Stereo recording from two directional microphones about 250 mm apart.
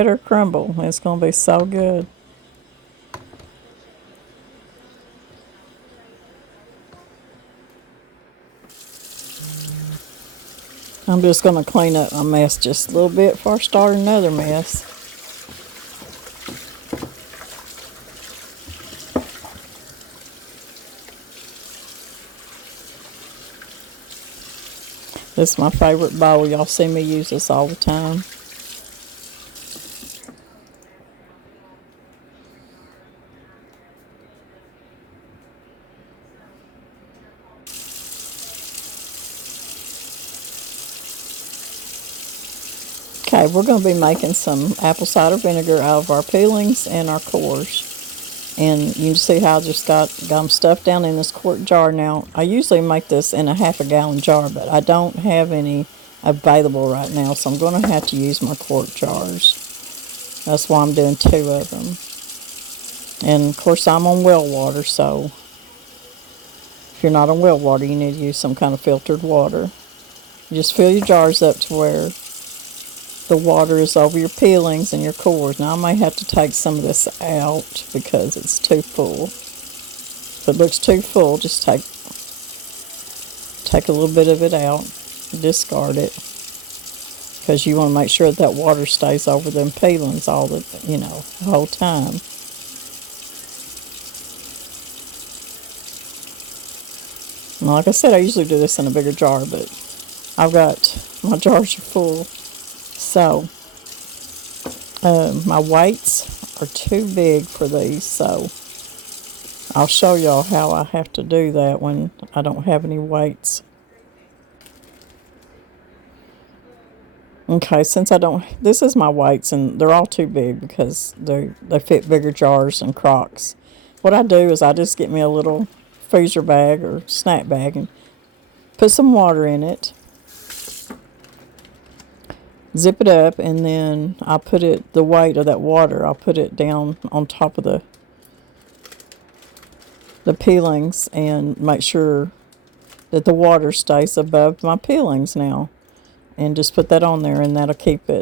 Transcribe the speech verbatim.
Better crumble. It's going to be so good. I'm just going to clean up my mess just a little bit before I start another mess. This is my favorite bowl. Y'all see me use this all the time. Okay, we're going to be making some apple cider vinegar out of our peelings and our cores. And you can see how I just got, got them stuffed down in this quart jar. Now, I usually make this in a half a gallon jar, but I don't have any available right now, so I'm going to have to use my quart jars. That's why I'm doing two of them. And, of course, I'm on well water, so if you're not on well water, you need to use some kind of filtered water. You just fill your jars up to where the water is over your peelings and your cores. Now I may have to take some of this out because it's too full. If it looks too full, just take take a little bit of it out, discard it, because you want to make sure that, that water stays over them peelings all the you know the whole time. And like I said, I usually do this in a bigger jar, but I've got my jars are full. So, uh, my weights are too big for these, so I'll show y'all how I have to do that when I don't have any weights. Okay, since I don't, this is my weights, and they're all too big because they they fit bigger jars and crocks. What I do is I just get me a little freezer bag or snack bag and put some water in it. Zip it up, and then I put it, the weight of that water, I'll put it down on top of the the peelings and make sure that the water stays above my peelings now. And just put that on there, and that'll keep it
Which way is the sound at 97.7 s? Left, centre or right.
Right.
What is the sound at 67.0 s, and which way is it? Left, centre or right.
Speech, right.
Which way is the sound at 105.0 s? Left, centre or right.
Right.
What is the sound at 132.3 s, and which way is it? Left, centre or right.
Speech, right.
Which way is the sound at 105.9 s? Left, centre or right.
Right.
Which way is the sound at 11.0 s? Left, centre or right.
Right.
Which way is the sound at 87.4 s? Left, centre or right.
Right.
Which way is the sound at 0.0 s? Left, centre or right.
Right.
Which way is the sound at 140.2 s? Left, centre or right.
Right.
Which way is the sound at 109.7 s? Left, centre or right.
Right.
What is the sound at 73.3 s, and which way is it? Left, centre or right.
Speech, right.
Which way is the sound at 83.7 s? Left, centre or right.
Right.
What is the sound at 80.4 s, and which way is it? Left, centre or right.
Speech, right.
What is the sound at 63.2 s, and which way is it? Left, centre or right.
Speech, right.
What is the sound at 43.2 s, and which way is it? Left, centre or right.
Frying, right.